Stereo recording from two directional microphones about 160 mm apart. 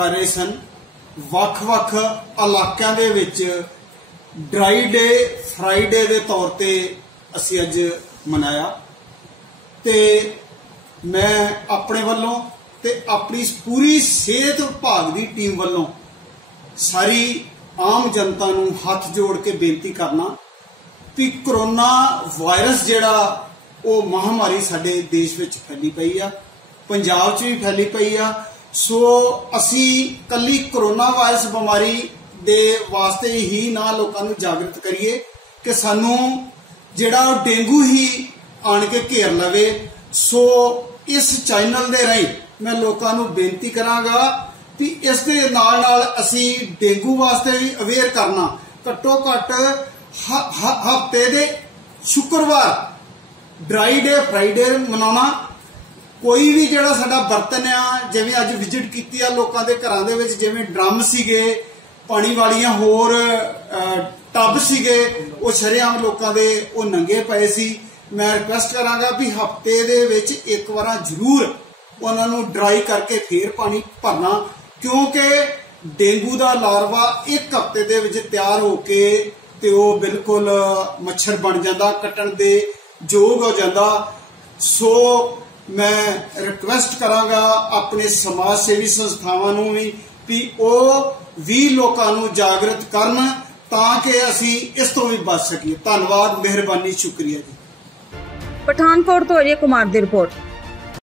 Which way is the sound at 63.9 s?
20° left (ahead or behind).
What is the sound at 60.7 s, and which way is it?
A man's voice, 20° left (ahead or behind).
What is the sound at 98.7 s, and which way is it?
Speech, centre (ahead or behind).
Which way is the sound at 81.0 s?
25° left (ahead or behind).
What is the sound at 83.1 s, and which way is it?
A man's voice, 20° left (ahead or behind).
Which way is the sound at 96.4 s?
20° left (ahead or behind).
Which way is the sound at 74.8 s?
20° left (ahead or behind).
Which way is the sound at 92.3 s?
20° left (ahead or behind).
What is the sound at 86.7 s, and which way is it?
A man's voice, 15° left (ahead or behind).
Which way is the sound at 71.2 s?
20° left (ahead or behind).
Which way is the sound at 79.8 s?
20° left (ahead or behind).